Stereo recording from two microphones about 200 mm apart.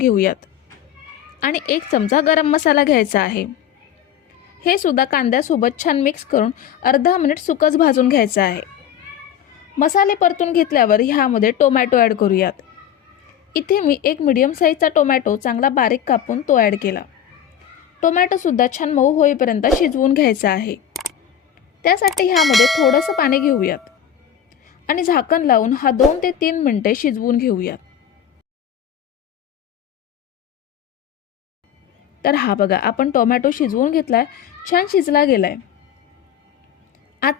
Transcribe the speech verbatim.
घेऊयात आणि एक चमचा गरम मसाला घ्यायचा आहे. हे सुद्धा कांद्यासोबत छान मिक्स करून अर्धा मिनिट सुकंच भाजून घ्यायचं आहे. मसाले परतून घेतल्यावर ह्यामध्ये टोमॅटो ॲड करूयात. इथे मी एक मीडियम साईजचा टोमॅटो चांगला बारीक कापून तो ॲड केला. टोमॅटोसुद्धा छान मऊ होईपर्यंत शिजवून घ्यायचा आहे. त्यासाठी ह्यामध्ये थोडंसं पाणी घेऊयात आणि झाकण लावून हा दोन ते तीन मिनटे शिजवून घेऊयात. तर हा बघा आपण टोमॅटो शिजवून घेतलाय, छान शिजला गेलाय.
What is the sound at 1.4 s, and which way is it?
A woman's voice, 40° left (ahead or behind).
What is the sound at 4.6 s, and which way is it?
A woman's voice, 45° left (ahead or behind).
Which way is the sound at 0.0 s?
45° left (ahead or behind).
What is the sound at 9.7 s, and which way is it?
A woman's voice, 45° left (ahead or behind).